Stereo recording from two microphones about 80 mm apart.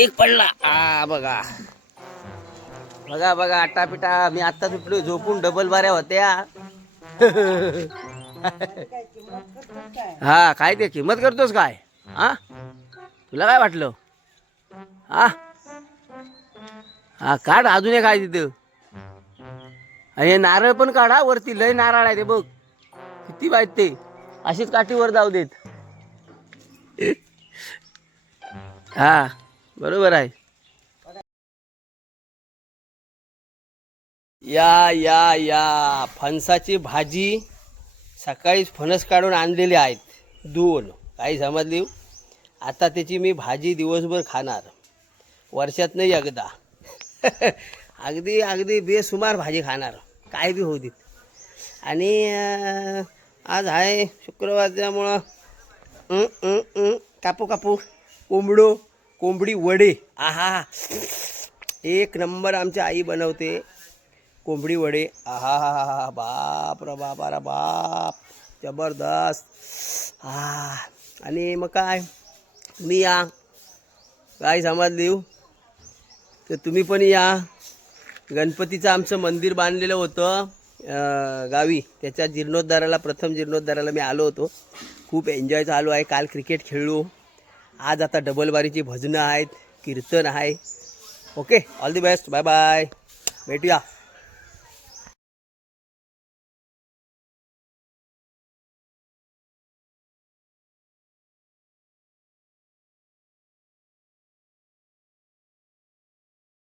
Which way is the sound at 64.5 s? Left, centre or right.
Left.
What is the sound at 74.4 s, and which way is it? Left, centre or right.
A man's voice, left.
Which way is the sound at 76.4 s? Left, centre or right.
Left.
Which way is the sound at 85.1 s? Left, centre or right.
Left.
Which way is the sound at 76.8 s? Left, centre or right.
Centre.